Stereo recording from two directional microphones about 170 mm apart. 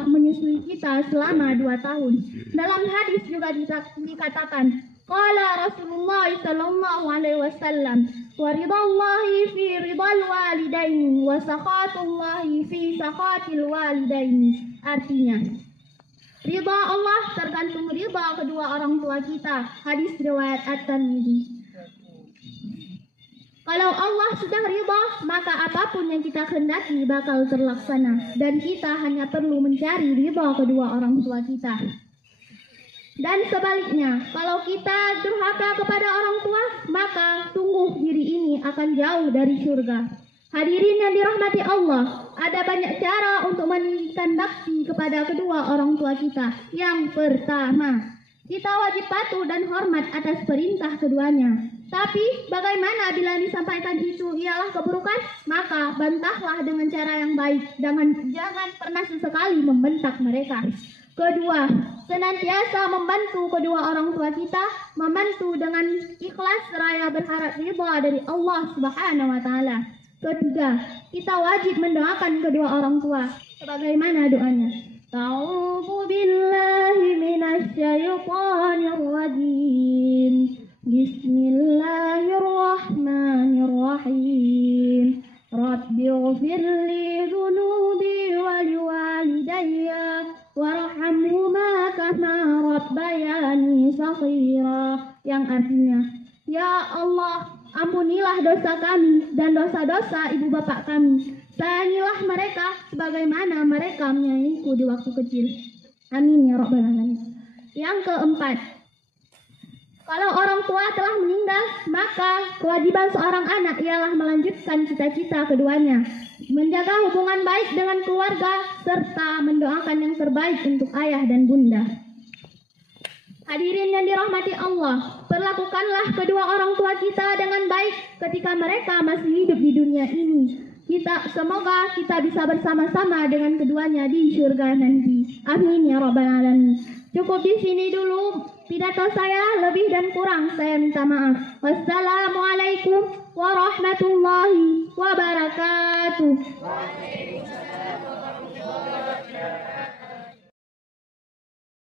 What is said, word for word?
menyusui kita selama dua tahun. Dalam hadis juga dikatakan, qala Rasulullah sallallahu alaihi wasallam, wa ridallahi fi ridal walidaini wa sakhatullahi fi sakhatil walidaini. Artinya, ridha Allah tergantung ridha kedua orang tua kita. Hadis riwayat At-Tirmidzi. Kalau Allah sudah ridha, maka apapun yang kita kehendaki bakal terlaksana, dan kita hanya perlu mencari ridha kedua orang tua kita. Dan sebaliknya, kalau kita durhaka kepada orang tua, maka sungguh diri ini akan jauh dari surga. Hadirin yang dirahmati Allah, ada banyak cara untuk meninggikan bakti kepada kedua orang tua kita. Yang pertama, kita wajib patuh dan hormat atas perintah keduanya. Tapi bagaimana bila disampaikan itu ialah keburukan? Maka bantahlah dengan cara yang baik. Jangan, jangan pernah sesekali membentak mereka. Kedua, senantiasa membantu kedua orang tua kita, membantu dengan ikhlas seraya berharap ridha dari Allah Subhanahu wa taala. Ketiga, kita wajib mendoakan kedua orang tua. Sebagaimana doanya? A'udzu billahi minasy syaithanir rajim. Bismillahirrahmanirrahim. Rabbighfirli dzunubi wa liwalidayya warhamhuma kama rabbayani shaghira. Yang artinya, ya Allah, ampunilah dosa kami dan dosa-dosa ibu bapak kami. Sayangilah mereka sebagaimana mereka menyayangiku di waktu kecil. Amin ya rabbal alamin. Yang keempat, kalau orang tua telah meninggal, maka kewajiban seorang anak ialah melanjutkan cita-cita keduanya, menjaga hubungan baik dengan keluarga, serta mendoakan yang terbaik untuk ayah dan bunda. Hadirin yang dirahmati Allah, perlakukanlah kedua orang tua kita dengan baik ketika mereka masih hidup di dunia ini. Kita semoga kita bisa bersama-sama dengan keduanya di surga nanti. Amin ya rabbal alamin. Cukup di sini dulu pidato saya, lebih dan kurang saya minta maaf. Wassalamualaikum warahmatullahi wabarakatuh.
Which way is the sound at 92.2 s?
20° right (ahead or behind).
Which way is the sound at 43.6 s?
5° left (ahead or behind).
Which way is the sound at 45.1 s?
5° left (ahead or behind).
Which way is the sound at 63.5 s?
15° right (ahead or behind).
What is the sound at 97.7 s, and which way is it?
A woman's voice, 15° right (ahead or behind).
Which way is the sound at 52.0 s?
Centre (ahead or behind).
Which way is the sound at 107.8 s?
Centre (ahead or behind).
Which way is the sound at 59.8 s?
10° right (ahead or behind).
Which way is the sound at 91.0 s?
15° right (ahead or behind).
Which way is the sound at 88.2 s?
15° right (ahead or behind).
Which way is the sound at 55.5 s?
5° right (ahead or behind).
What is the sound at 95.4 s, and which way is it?
Speech, 20° right (ahead or behind).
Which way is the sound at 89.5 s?
15° right (ahead or behind).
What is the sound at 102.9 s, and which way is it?
A woman's voice, 15° right (ahead or behind).